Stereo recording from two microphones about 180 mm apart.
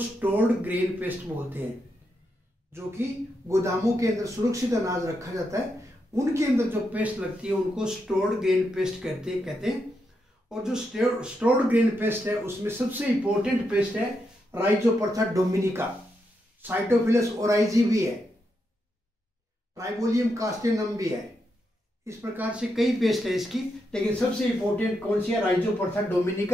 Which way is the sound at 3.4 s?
15° right (ahead or behind).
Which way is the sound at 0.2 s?
10° right (ahead or behind).